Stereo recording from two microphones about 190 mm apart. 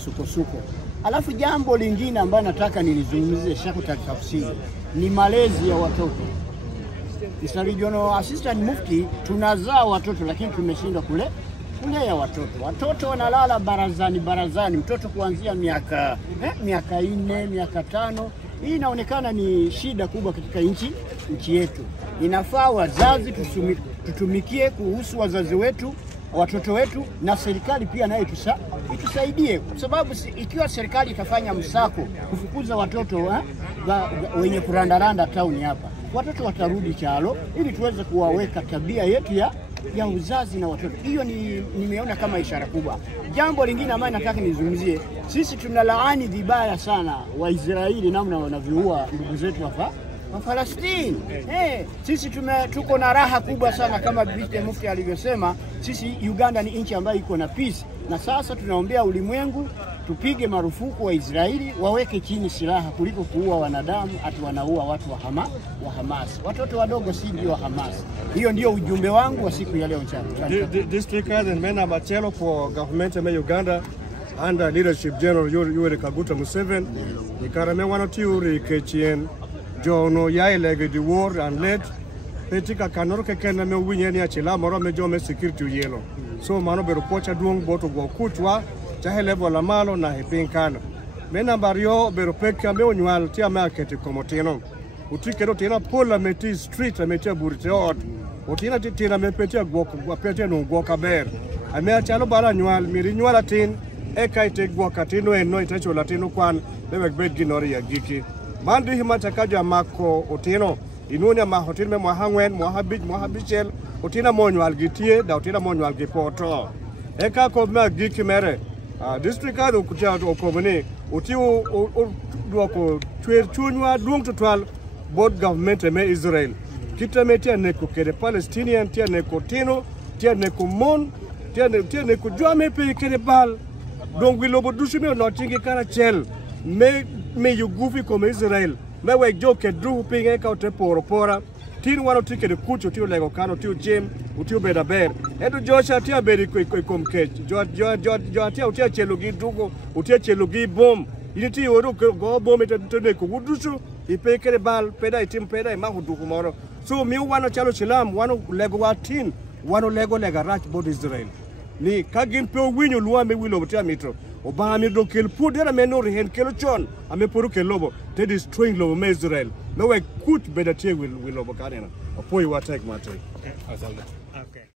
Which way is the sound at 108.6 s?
Centre (ahead or behind).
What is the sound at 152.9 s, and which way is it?
Speech, 5° right (ahead or behind).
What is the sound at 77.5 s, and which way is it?
Speech, centre (ahead or behind).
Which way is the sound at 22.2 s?
Centre (ahead or behind).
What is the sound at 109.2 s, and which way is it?
Speech, centre (ahead or behind).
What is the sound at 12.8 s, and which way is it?
Speech, centre (ahead or behind).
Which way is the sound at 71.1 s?
45° right (ahead or behind).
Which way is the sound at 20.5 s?
Centre (ahead or behind).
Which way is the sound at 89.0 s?
Centre (ahead or behind).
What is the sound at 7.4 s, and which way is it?
Speech, centre (ahead or behind).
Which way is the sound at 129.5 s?
Centre (ahead or behind).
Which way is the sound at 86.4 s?
5° right (ahead or behind).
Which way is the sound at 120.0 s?
5° right (ahead or behind).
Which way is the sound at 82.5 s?
Centre (ahead or behind).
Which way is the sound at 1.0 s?
5° right (ahead or behind).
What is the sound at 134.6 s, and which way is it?
Speech, 5° right (ahead or behind).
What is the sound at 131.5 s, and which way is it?
Speech, centre (ahead or behind).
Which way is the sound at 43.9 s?
5° right (ahead or behind).